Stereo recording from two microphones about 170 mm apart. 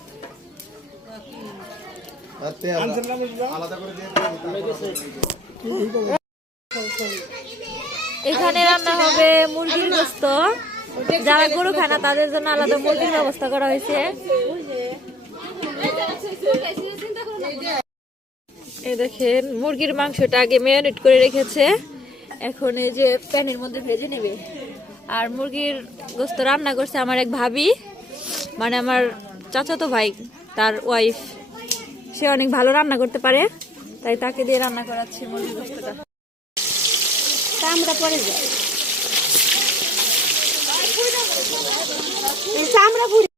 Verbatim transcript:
এখানে রান্না হবে মুরগির গোশত। যারা গরু খায় না তাদের জন্য আলাদা মুরগির ব্যবস্থা করা হয়েছে। এই দেখেন মুরগির মাংসটা আগে ম্যারিনেট করে রেখেছে, এখন এই যে প্যানের মধ্যে ভেজে নেবে। আর মুরগির গোশত রান্না করছে আমার এক ভাবি, মানে আমার চাচাতো ভাই তার ওয়াইফ। সে অনেক ভালো রান্না করতে পারে, তাই তাকে দিয়ে রান্না করাচ্ছি মুরগির গোশতটা। চামড়া পরে যায়, চামড়া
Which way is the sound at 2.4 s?
25° right (ahead or behind).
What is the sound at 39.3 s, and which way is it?
Water, 5° right (ahead or behind).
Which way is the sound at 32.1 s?
15° left (ahead or behind).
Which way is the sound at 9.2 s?
15° right (ahead or behind).